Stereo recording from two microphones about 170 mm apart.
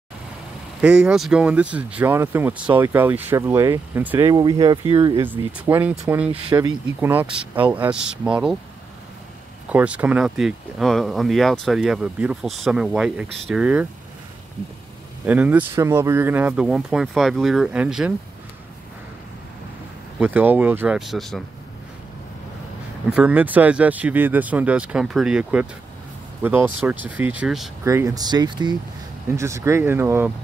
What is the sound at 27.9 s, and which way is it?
Speech, 15° right (ahead or behind).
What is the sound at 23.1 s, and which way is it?
Speech, 10° right (ahead or behind).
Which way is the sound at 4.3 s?
25° right (ahead or behind).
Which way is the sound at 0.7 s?
5° right (ahead or behind).